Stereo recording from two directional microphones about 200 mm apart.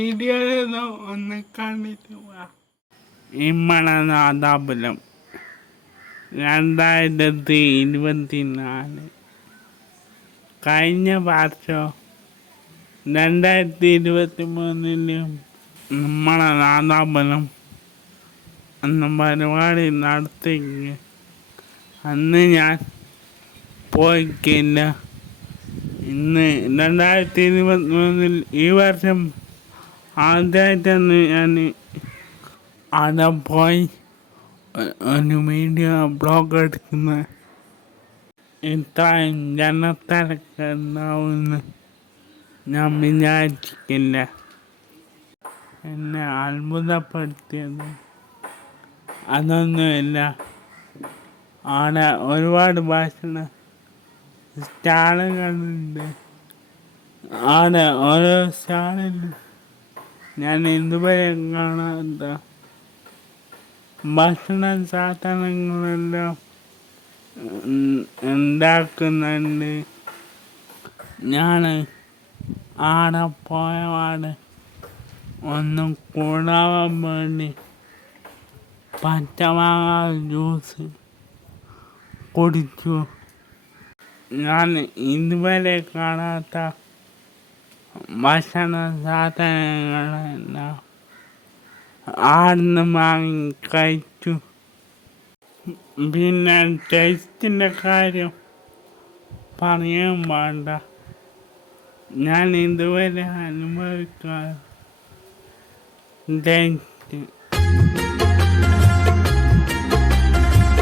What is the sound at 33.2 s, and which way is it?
Speech, 40° left (ahead or behind).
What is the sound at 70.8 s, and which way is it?
Speech, 25° left (ahead or behind).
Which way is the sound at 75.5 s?
15° left (ahead or behind).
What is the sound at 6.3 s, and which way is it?
Speech, 45° left (ahead or behind).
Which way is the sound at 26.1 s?
40° left (ahead or behind).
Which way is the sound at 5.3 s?
45° left (ahead or behind).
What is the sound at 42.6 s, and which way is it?
Speech, 45° left (ahead or behind).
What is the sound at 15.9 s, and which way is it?
Speech, 50° left (ahead or behind).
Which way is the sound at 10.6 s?
40° left (ahead or behind).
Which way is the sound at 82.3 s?
20° left (ahead or behind).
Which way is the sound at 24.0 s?
55° left (ahead or behind).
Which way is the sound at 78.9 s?
30° left (ahead or behind).